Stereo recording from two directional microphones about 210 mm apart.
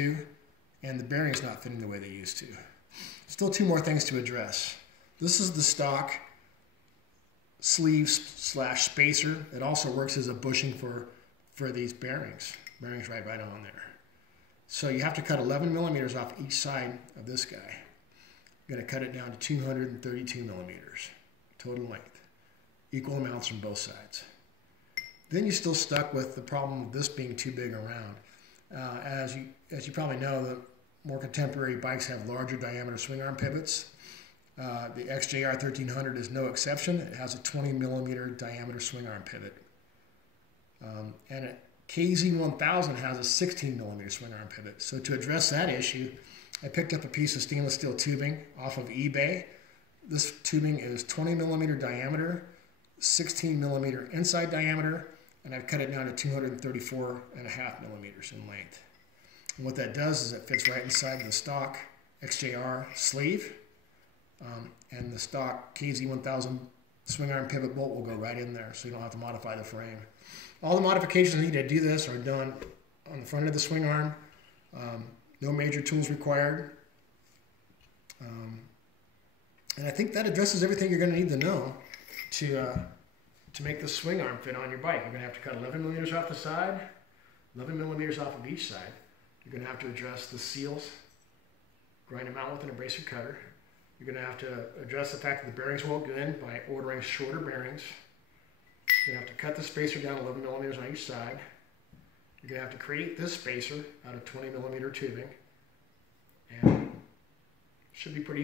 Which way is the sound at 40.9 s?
50° right (ahead or behind).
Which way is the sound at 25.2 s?
50° right (ahead or behind).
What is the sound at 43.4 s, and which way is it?
Speech, 50° right (ahead or behind).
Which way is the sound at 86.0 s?
20° right (ahead or behind).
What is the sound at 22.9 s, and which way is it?
Speech, 50° right (ahead or behind).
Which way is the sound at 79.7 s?
45° right (ahead or behind).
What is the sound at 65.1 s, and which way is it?
A man's voice, 45° right (ahead or behind).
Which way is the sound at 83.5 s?
30° right (ahead or behind).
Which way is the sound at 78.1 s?
45° right (ahead or behind).